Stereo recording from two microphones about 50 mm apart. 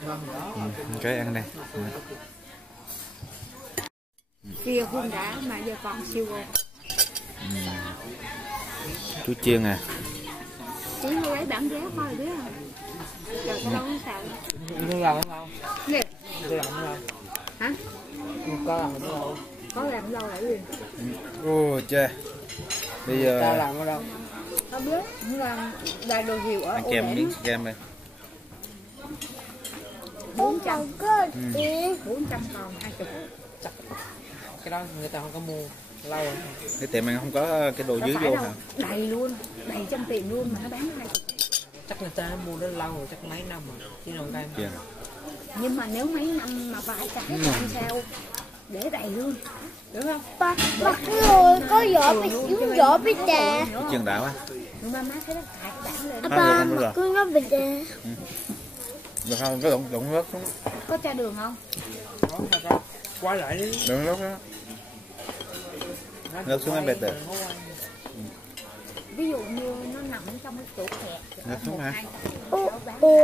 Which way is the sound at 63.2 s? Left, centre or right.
Left.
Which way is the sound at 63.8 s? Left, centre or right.
Centre.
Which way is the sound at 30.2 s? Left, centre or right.
Left.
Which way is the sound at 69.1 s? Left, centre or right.
Left.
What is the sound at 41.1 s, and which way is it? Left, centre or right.
Clink, left.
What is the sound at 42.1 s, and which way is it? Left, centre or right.
A woman's voice, left.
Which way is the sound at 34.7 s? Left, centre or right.
Left.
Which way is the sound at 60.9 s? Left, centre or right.
Left.